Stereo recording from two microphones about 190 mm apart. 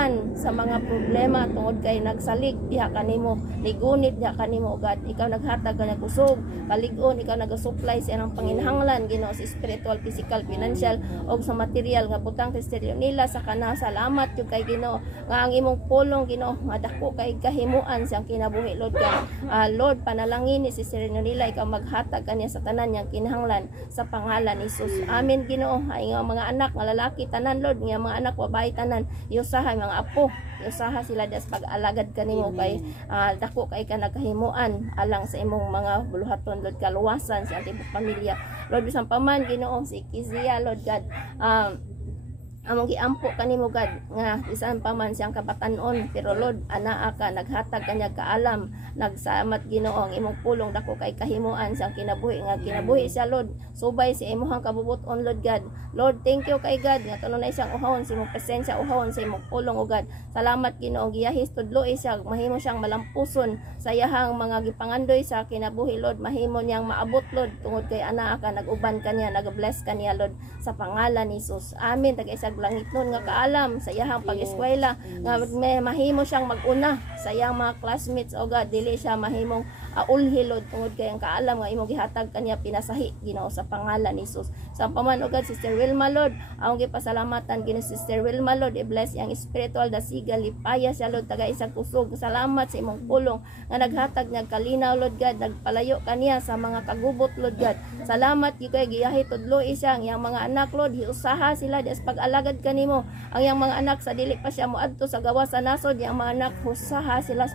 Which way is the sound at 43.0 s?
45° right (ahead or behind).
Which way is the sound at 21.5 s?
40° right (ahead or behind).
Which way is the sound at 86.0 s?
40° right (ahead or behind).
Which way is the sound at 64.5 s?
45° right (ahead or behind).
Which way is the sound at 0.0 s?
40° right (ahead or behind).